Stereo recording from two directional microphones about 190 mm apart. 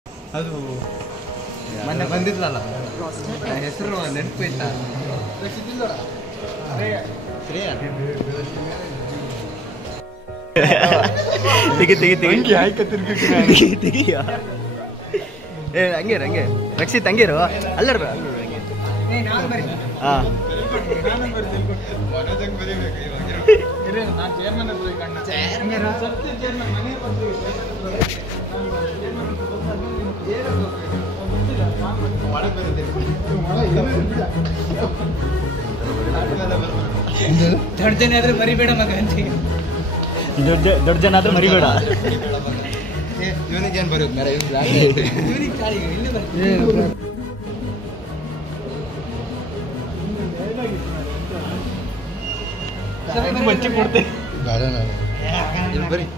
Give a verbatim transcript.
ಅದು ಮೊನ್ನೆ ಬಂದಿದ್ಲಲ್ಲ ಹೆಸರು ನೆನಪಿಲ್ಲ. ತೆಗಿ ತೆಗಿ ತೆಗಿ ತೆಗಿಯ ಏ ಹಂಗೆ ಹಂಗೆ ರಕ್ಷಿತ್ ಹಂಗೇರು ಅಲ್ಲರ ಹಾಂ ದೊಡ್ಡ ಜನ ಆದ್ರೆ ಮರಿಬೇಡ ಮಗ ಅಂತ ದೊಡ್ಡ ದೊಡ್ಡ ಜನ ಆದ್ರೆ ಮರಿಬೇಡ. ಇವನಿಗೆ ಏನು ಬರುತ್ತೆ ಮೇರೆ ಬಚ್ಚಿ ಕೊಡ್ತೆ ಬರೀ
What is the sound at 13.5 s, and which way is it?
Speech, 40° left (ahead or behind).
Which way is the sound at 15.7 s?
5° left (ahead or behind).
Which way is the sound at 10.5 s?
5° left (ahead or behind).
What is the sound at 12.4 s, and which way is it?
Speech, 10° right (ahead or behind).